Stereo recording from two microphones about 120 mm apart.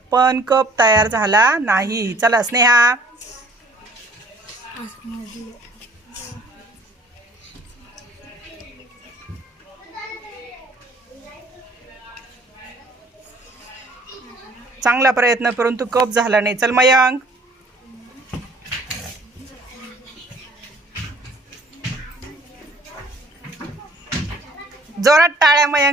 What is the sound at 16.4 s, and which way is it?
Speech, 30° right (ahead or behind).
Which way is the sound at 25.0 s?
25° right (ahead or behind).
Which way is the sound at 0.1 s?
35° right (ahead or behind).